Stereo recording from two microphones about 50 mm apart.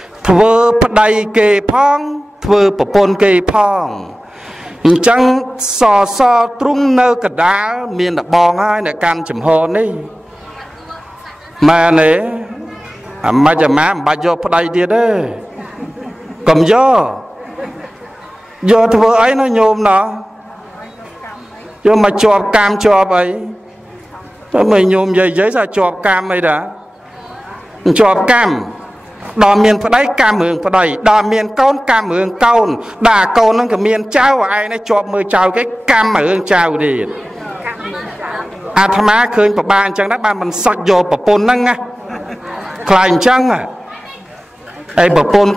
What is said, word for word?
thưa đầy kề phong thưa bồn kề phong chẳng so so trung nơ cả đá miền đã bò ngay để can chấm hồn đi mà nè mà giờ má bà vô đây đi đấy cầm vô vô thưa ấy nó nhôm nó vô mà chọp cam chọp ấy mình nhôm giấy giấy ra chọp cam ấy đã chọp cam đò miền phải đấy cam hưởng phải đấy đò miền con cam hưởng con đà con nó cái miền trao ai nó chọp mười trao cái cam mà hưởng trao đi à tham á khơi của bạn chẳng đã bạn mình sạch vô của pôn năng á khai chẳng à ai bảo pôn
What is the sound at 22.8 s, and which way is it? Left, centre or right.
A man's voice, centre.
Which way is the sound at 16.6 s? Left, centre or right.
Centre.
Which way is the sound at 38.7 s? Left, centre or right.
Centre.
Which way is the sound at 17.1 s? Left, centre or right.
Centre.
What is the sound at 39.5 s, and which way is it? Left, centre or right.
A man's voice, centre.